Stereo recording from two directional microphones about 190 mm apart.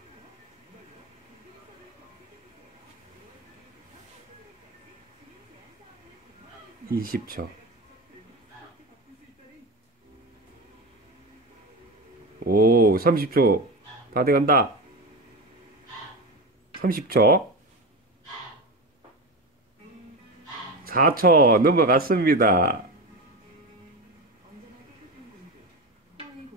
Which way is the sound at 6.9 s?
50° right (ahead or behind).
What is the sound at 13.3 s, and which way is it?
Speech, 50° right (ahead or behind).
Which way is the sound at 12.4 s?
50° right (ahead or behind).